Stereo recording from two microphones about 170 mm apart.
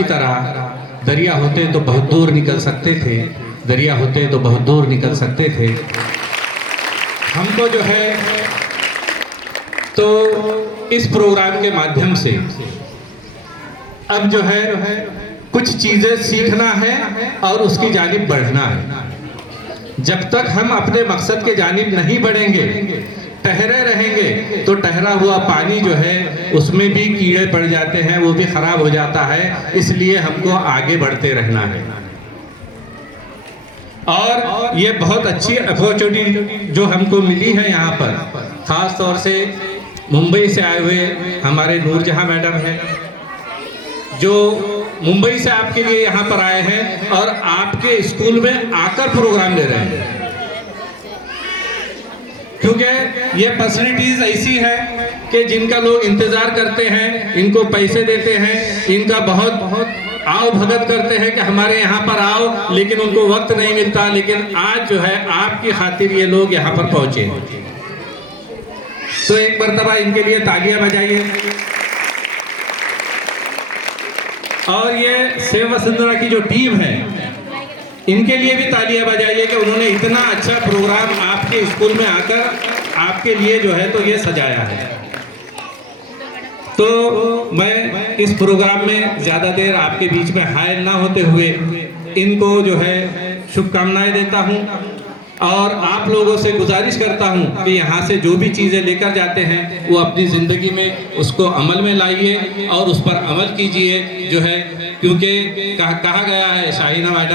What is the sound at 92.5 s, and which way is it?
A man's voice, 35° right (ahead or behind).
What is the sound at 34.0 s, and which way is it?
A man's voice, 20° right (ahead or behind).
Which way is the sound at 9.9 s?
30° right (ahead or behind).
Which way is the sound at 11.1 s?
35° right (ahead or behind).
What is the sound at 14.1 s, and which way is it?
A man's voice, 25° right (ahead or behind).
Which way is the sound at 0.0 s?
30° right (ahead or behind).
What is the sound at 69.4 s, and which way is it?
A man's voice, 10° right (ahead or behind).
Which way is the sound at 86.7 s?
35° right (ahead or behind).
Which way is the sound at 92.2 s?
15° right (ahead or behind).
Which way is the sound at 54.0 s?
20° right (ahead or behind).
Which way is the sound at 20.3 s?
25° right (ahead or behind).